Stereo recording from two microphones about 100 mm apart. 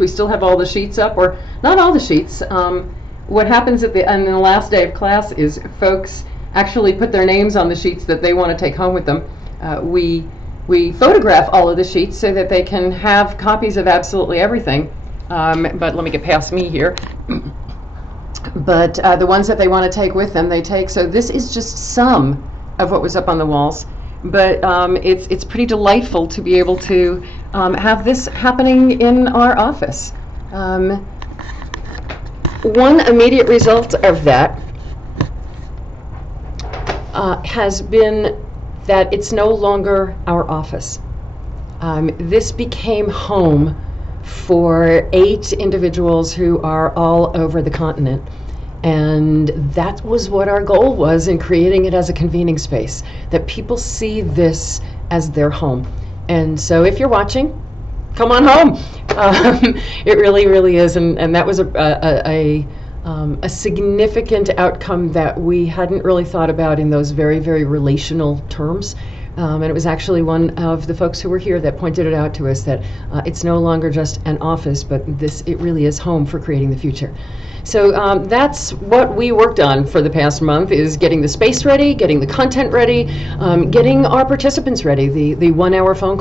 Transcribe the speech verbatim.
We still have all the sheets up, or not all the sheets. Um, what happens at the, on the last day of class is folks actually put their names on the sheets that they want to take home with them. Uh, we, we photograph all of the sheets so that they can have copies of absolutely everything. Um, but let me get past me here. But uh, the ones that they want to take with them, they take. So this is just some of what was up on the walls. But um, it's, it's pretty delightful to be able to um, have this happening in our office. Um, one immediate result of that uh, has been that it's no longer our office. Um, this became home for eight individuals who are all over the continent. And that was what our goal was in creating it as a convening space, that people see this as their home. And so if you're watching, come on home. Um, it really, really is. And, and that was a, a, a, um, a significant outcome that we hadn't really thought about in those very, very relational terms. Um, and it was actually one of the folks who were here that pointed it out to us, that uh, it's no longer just an office, but this, it really is home for creating the future. So um, that's what we worked on for the past month, is getting the space ready, getting the content ready, um, getting our participants ready. The, the one hour phone call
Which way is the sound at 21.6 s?
35° right (ahead or behind).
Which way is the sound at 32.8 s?
Centre (ahead or behind).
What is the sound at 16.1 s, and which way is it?
A woman's voice, 15° right (ahead or behind).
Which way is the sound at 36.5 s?
5° right (ahead or behind).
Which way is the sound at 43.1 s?
5° right (ahead or behind).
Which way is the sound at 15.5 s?
5° left (ahead or behind).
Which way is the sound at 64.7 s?
5° right (ahead or behind).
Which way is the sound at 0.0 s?
40° left (ahead or behind).